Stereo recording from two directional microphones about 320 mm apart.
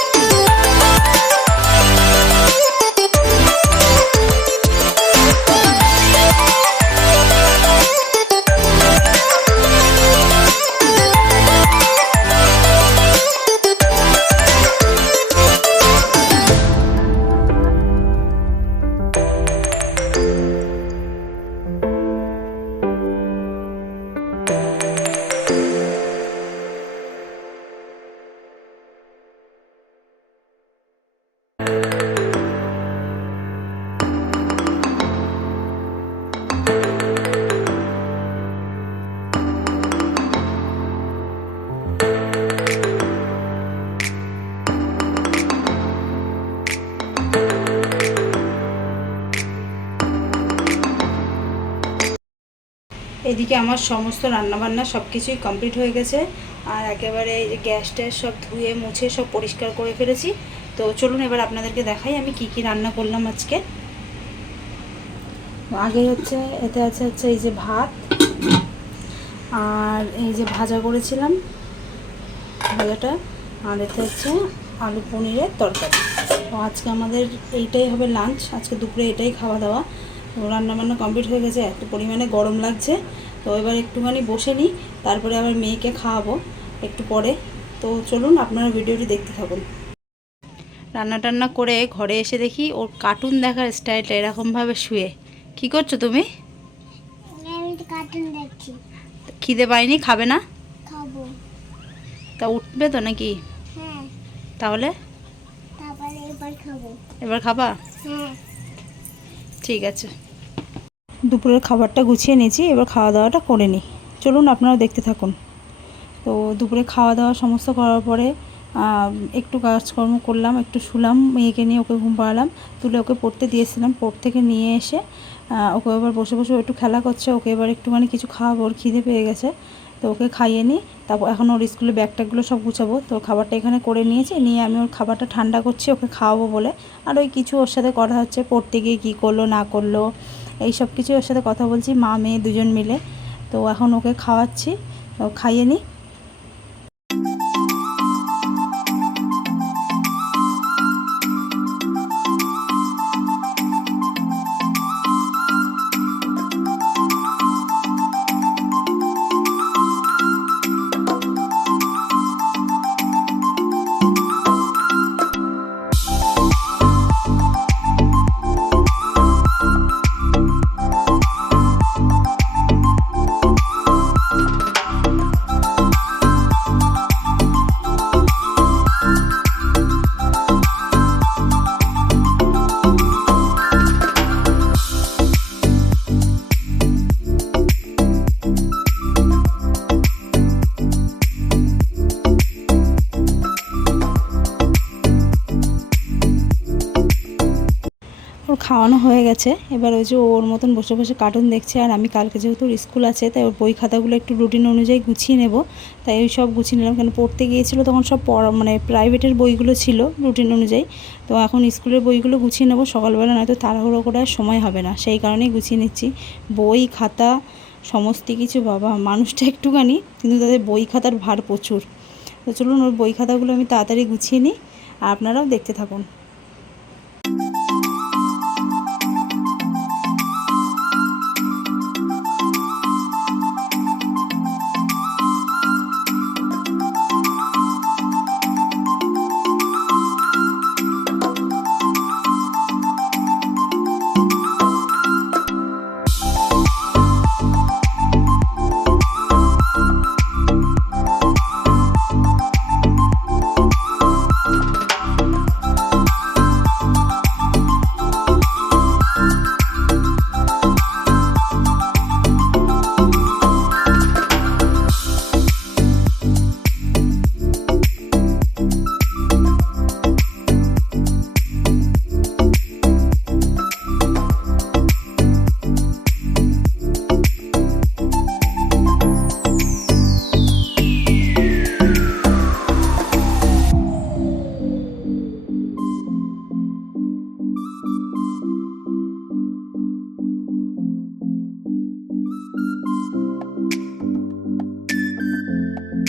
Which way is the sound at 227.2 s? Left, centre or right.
Centre.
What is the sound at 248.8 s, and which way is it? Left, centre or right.
Music, centre.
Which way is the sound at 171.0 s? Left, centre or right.
Centre.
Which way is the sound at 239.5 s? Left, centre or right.
Centre.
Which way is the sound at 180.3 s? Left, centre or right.
Centre.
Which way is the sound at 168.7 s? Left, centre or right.
Centre.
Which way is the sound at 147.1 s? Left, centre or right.
Centre.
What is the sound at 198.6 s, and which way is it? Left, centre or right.
Speech, left.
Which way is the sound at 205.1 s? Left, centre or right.
Left.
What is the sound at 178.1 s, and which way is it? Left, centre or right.
Music, centre.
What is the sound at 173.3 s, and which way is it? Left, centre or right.
Music, centre.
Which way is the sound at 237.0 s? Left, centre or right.
Centre.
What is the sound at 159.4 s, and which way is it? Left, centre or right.
Music, centre.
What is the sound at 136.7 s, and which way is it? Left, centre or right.
Speech, centre.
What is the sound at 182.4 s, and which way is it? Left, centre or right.
Music, centre.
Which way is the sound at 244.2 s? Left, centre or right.
Centre.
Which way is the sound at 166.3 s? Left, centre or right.
Centre.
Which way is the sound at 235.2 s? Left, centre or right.
Centre.